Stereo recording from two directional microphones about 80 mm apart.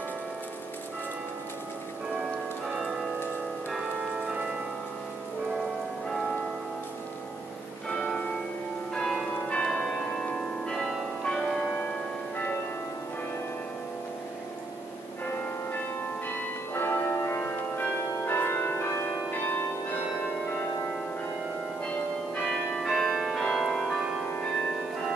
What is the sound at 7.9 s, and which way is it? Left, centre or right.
Change ringing, centre.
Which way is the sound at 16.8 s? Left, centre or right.
Left.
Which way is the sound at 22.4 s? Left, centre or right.
Centre.